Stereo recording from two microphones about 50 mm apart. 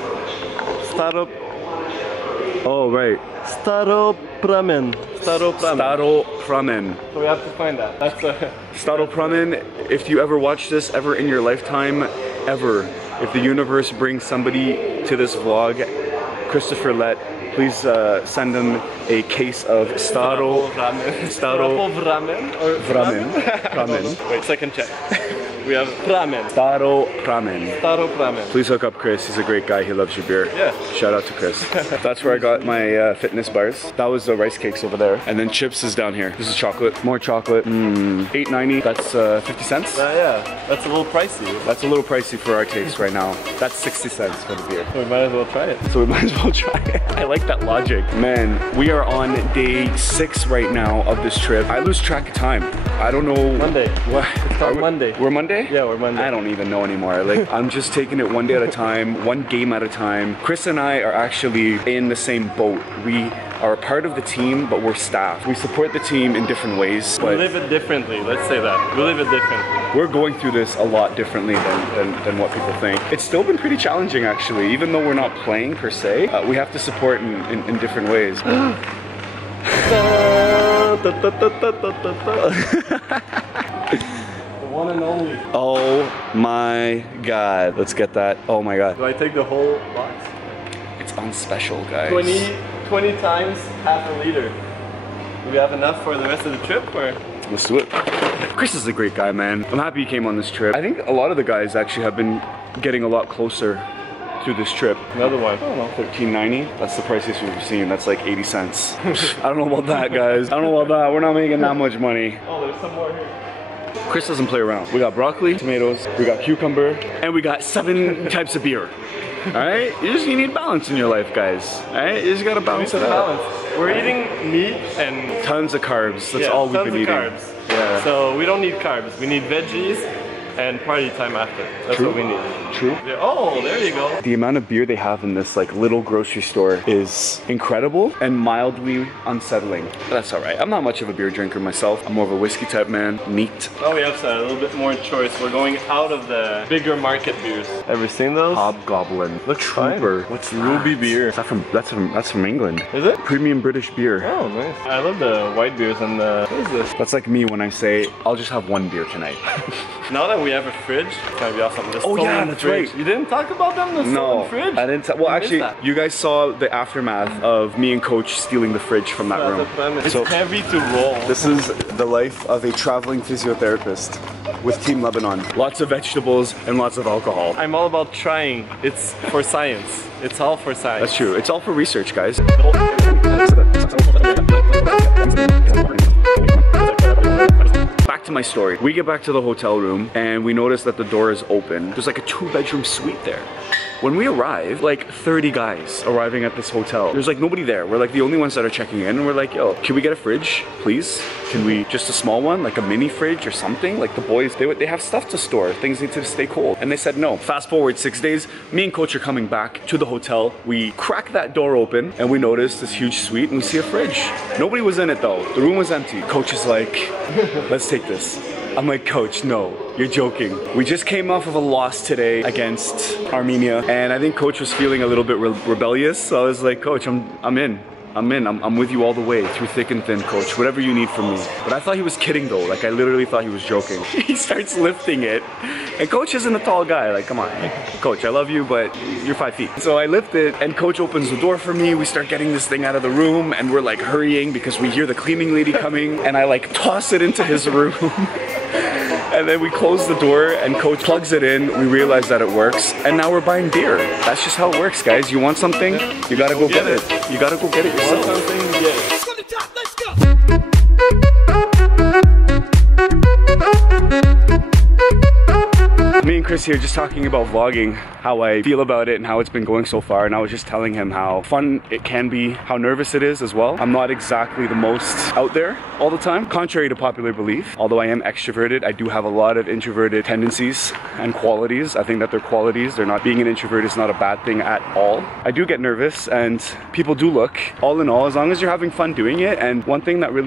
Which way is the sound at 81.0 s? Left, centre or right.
Left.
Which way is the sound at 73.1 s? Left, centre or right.
Centre.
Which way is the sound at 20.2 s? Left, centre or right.
Centre.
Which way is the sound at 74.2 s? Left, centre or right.
Centre.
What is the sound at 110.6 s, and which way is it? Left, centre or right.
Speech, centre.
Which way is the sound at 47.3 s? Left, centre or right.
Centre.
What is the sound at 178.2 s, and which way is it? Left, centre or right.
Speech, centre.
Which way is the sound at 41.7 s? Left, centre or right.
Centre.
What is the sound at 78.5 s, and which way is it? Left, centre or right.
Speech, right.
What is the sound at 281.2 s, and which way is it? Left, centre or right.
Speech, right.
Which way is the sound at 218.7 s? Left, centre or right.
Centre.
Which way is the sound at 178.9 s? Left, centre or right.
Centre.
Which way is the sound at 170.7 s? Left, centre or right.
Centre.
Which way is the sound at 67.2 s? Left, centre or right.
Centre.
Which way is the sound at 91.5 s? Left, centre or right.
Centre.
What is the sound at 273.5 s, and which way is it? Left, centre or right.
Speech, centre.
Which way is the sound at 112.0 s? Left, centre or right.
Centre.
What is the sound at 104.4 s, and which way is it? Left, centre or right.
Speech, centre.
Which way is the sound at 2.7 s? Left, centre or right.
Left.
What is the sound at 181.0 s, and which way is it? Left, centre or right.
Speech, left.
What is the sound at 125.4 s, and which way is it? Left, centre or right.
Speech, centre.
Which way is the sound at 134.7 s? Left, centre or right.
Left.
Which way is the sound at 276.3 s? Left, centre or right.
Centre.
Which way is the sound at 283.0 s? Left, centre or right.
Centre.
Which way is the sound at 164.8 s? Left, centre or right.
Right.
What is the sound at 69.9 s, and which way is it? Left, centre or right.
Speech, centre.